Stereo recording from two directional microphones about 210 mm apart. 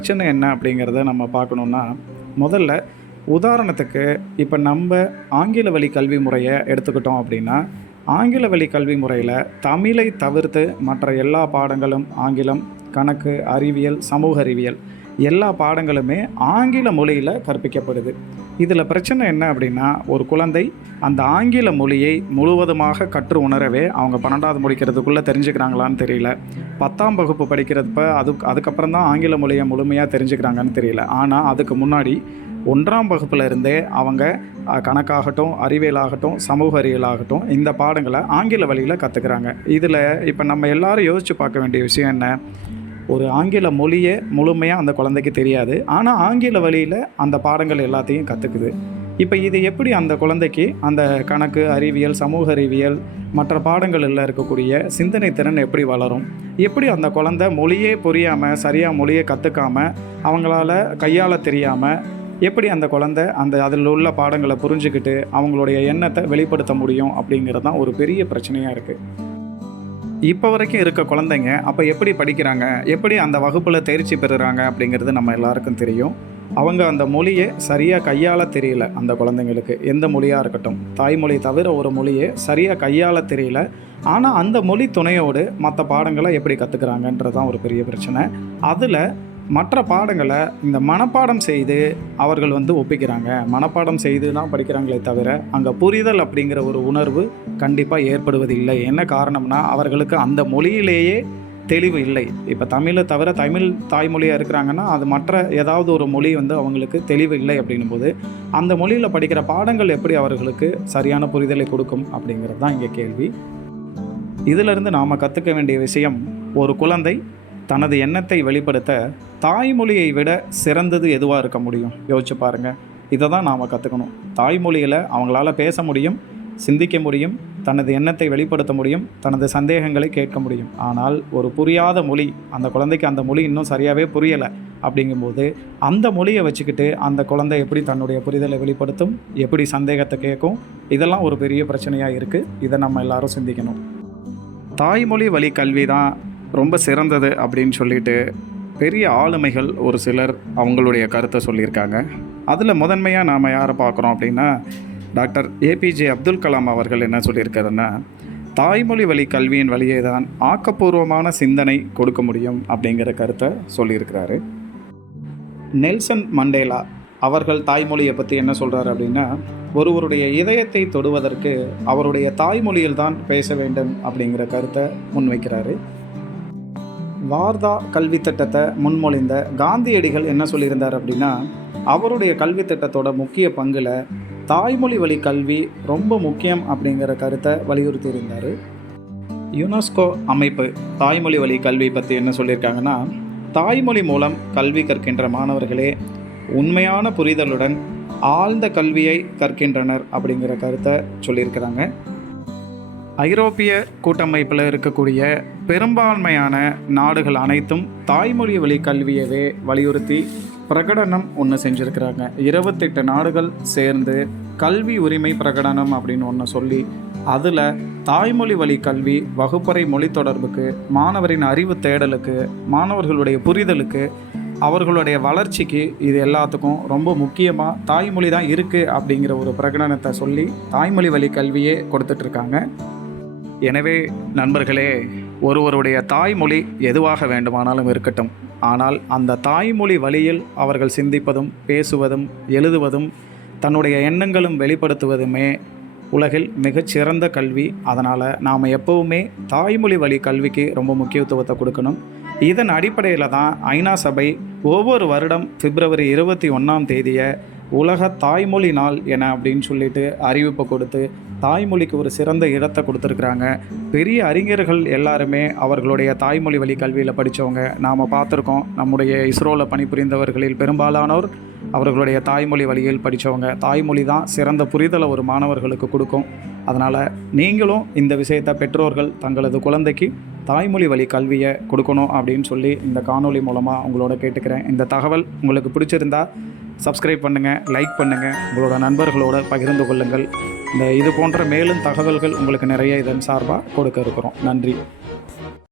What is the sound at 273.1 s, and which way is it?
Speech, 40° right (ahead or behind).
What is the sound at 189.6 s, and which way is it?
A man's voice, 30° right (ahead or behind).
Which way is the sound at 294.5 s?
35° right (ahead or behind).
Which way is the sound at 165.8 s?
25° right (ahead or behind).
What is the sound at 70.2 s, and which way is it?
Speech, 40° right (ahead or behind).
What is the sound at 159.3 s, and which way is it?
Speech, 40° right (ahead or behind).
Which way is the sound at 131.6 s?
30° right (ahead or behind).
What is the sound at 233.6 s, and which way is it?
Speech, 50° right (ahead or behind).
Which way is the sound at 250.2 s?
40° right (ahead or behind).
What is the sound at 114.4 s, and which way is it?
A man's voice, 35° right (ahead or behind).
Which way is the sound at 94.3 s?
25° right (ahead or behind).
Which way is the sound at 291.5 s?
40° right (ahead or behind).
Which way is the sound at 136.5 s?
35° right (ahead or behind).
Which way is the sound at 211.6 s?
30° right (ahead or behind).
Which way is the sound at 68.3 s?
35° right (ahead or behind).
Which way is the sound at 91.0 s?
40° right (ahead or behind).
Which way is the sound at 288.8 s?
40° right (ahead or behind).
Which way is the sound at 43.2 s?
35° right (ahead or behind).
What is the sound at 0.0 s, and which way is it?
Speech, 45° right (ahead or behind).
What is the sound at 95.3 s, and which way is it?
Speech, 35° right (ahead or behind).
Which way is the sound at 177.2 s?
25° right (ahead or behind).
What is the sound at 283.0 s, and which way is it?
Speech, 25° right (ahead or behind).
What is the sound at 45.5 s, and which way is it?
Speech, 45° right (ahead or behind).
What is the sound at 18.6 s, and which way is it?
Speech, 40° right (ahead or behind).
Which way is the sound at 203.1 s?
40° right (ahead or behind).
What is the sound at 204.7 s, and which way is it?
Speech, 45° right (ahead or behind).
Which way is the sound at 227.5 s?
30° right (ahead or behind).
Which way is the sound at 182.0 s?
20° right (ahead or behind).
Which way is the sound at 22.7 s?
45° right (ahead or behind).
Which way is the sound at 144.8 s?
45° right (ahead or behind).